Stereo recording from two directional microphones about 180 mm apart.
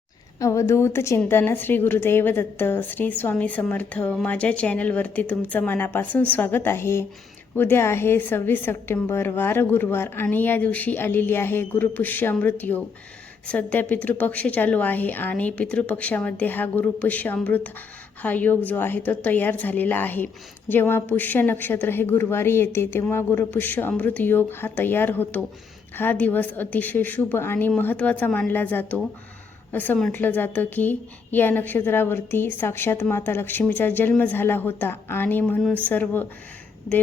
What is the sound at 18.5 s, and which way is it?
A woman's voice, 10° left (ahead or behind).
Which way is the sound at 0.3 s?
15° left (ahead or behind).